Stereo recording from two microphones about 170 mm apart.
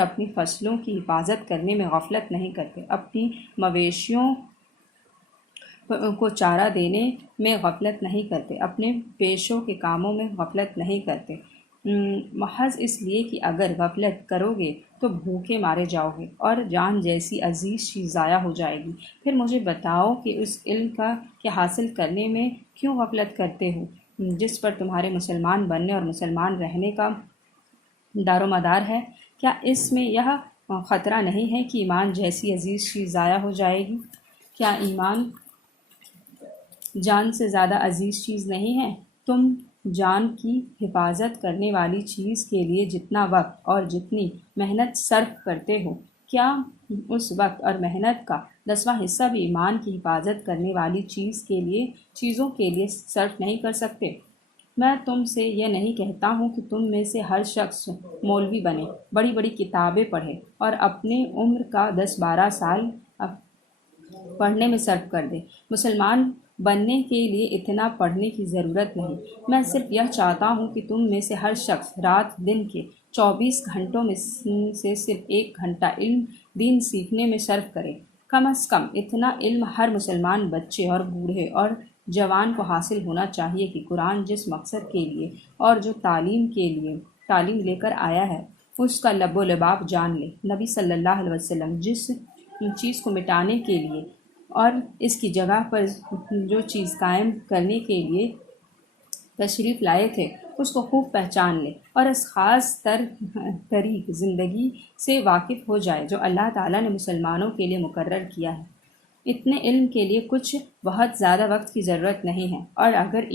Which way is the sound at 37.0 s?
20° left (ahead or behind).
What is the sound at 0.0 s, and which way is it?
Speech, 25° left (ahead or behind).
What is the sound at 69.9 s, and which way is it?
Speech, 20° left (ahead or behind).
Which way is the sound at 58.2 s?
25° left (ahead or behind).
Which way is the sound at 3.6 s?
20° left (ahead or behind).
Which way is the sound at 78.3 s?
25° left (ahead or behind).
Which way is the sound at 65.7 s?
25° left (ahead or behind).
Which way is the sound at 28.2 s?
20° left (ahead or behind).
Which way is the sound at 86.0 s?
20° left (ahead or behind).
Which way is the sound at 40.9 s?
25° left (ahead or behind).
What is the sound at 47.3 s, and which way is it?
Speech, 20° left (ahead or behind).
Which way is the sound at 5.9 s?
20° left (ahead or behind).